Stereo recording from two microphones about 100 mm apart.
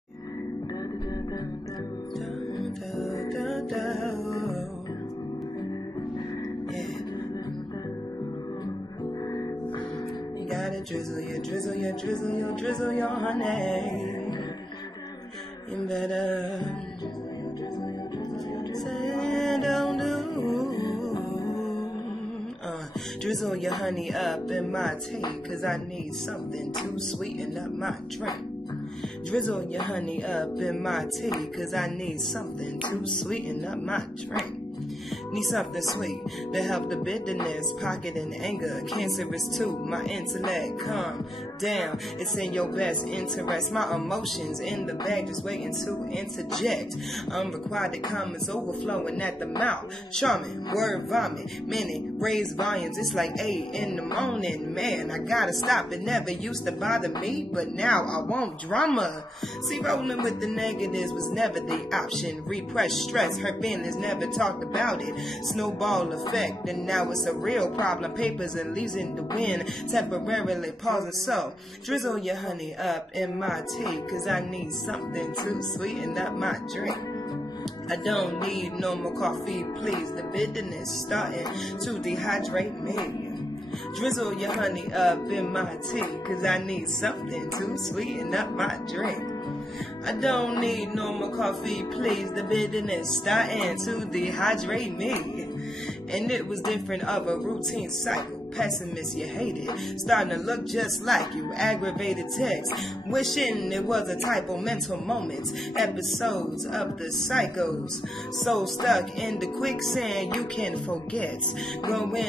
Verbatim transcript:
You gotta drizzle your drizzle your drizzle your drizzle your honey. You better say don't do. Uh, drizzle your honey up in my tea, cause I need something to sweeten up my drink. Drizzle your honey up in my tea, cause I need something to sweeten up my drink. Need something sweet to help the bitterness, pocket and anger, cancerous to my intellect. Calm down, it's in your best interest. My emotions in the bag, just waiting to interject. Unrequited comments overflowing at the mouth. Charming, word vomit, minute, raise volumes. It's like eight in the morning. Man, I gotta stop. It never used to bother me, but now I want drama. See, rolling with the negatives was never the option. Repressed stress, hurt feelings, never talked about it. Snowball effect, and now it's a real problem. Papers and leaves in the wind, temporarily pausing. So drizzle your honey up in my tea, cause I need something to sweeten up my drink. I don't need no more coffee, please. The bitterness starting to dehydrate me. Drizzle your honey up in my tea, cause I need something to sweeten up my drink. I don't need no more coffee, please. The bitterness starting to dehydrate me. And it was different of a routine cycle. Pessimist you hated, starting to look just like you. Aggravated text, wishing it was a typo. Mental moments, episodes of the cycles. So stuck in the quicksand you can forget. Go in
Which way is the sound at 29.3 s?
10° left (ahead or behind).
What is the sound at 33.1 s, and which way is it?
Speech, 5° left (ahead or behind).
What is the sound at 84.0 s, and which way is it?
Speech, centre (ahead or behind).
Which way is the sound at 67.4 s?
5° left (ahead or behind).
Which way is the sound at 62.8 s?
Centre (ahead or behind).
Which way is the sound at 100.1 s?
Centre (ahead or behind).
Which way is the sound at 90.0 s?
5° left (ahead or behind).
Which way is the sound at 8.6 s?
45° left (ahead or behind).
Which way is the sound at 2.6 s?
Centre (ahead or behind).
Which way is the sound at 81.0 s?
5° left (ahead or behind).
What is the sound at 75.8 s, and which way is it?
Speech, 5° left (ahead or behind).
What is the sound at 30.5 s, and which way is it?
Speech, 5° left (ahead or behind).